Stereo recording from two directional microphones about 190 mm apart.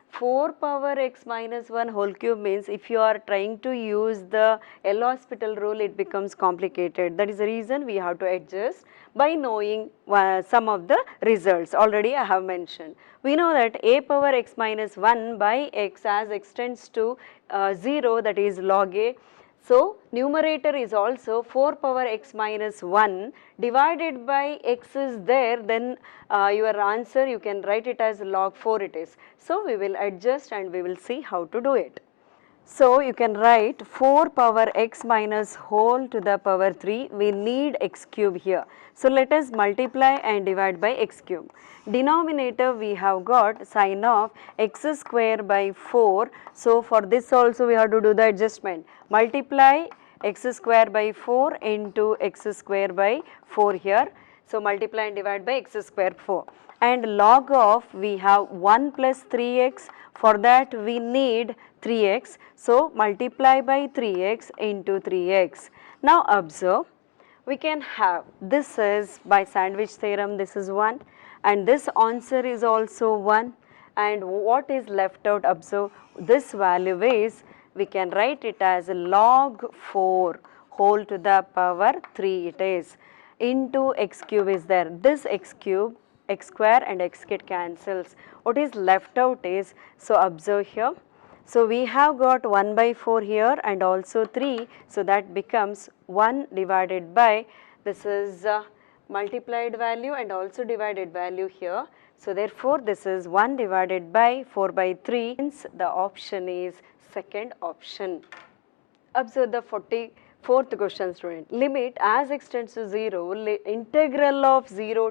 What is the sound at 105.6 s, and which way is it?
A woman's voice, 20° left (ahead or behind).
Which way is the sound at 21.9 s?
10° left (ahead or behind).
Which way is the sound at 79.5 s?
25° left (ahead or behind).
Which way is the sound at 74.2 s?
25° left (ahead or behind).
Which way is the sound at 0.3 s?
20° left (ahead or behind).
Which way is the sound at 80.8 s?
15° left (ahead or behind).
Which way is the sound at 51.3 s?
20° left (ahead or behind).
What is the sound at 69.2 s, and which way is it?
A woman's voice, 10° left (ahead or behind).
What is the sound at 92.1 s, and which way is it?
Speech, 20° left (ahead or behind).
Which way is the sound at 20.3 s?
10° left (ahead or behind).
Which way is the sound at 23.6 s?
10° left (ahead or behind).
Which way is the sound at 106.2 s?
10° left (ahead or behind).